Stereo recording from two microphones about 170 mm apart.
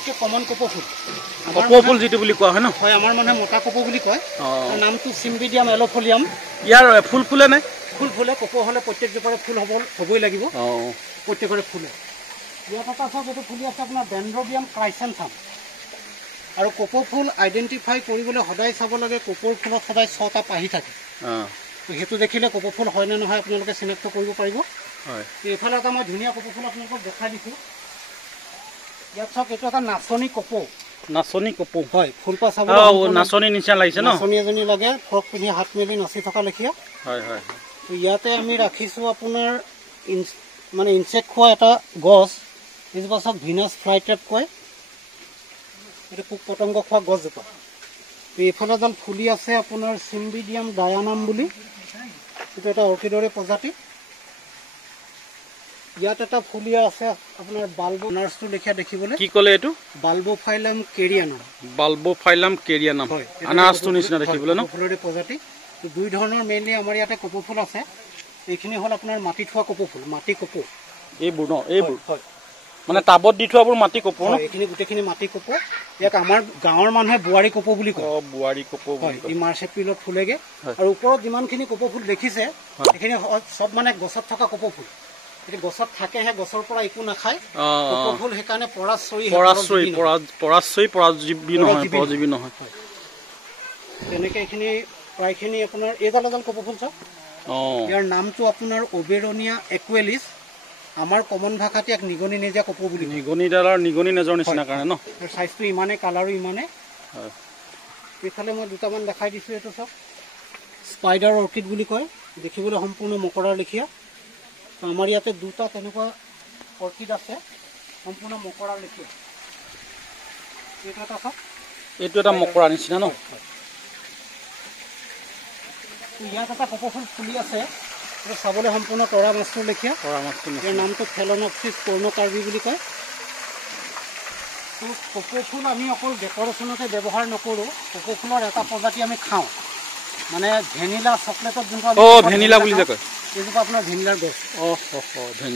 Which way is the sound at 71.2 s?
Centre (ahead or behind).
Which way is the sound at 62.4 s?
Centre (ahead or behind).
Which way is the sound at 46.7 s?
25° right (ahead or behind).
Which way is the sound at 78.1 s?
5° left (ahead or behind).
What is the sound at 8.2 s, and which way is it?
Speech, 45° right (ahead or behind).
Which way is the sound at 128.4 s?
55° right (ahead or behind).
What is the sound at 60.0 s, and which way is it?
Speech, 65° left (ahead or behind).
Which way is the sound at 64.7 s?
65° left (ahead or behind).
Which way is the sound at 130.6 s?
55° right (ahead or behind).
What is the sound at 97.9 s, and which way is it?
Speech, 90° left.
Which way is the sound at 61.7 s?
Centre (ahead or behind).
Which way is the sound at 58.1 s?
75° left (ahead or behind).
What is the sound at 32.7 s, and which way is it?
A man's voice, centre (ahead or behind).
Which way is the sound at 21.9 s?
60° right (ahead or behind).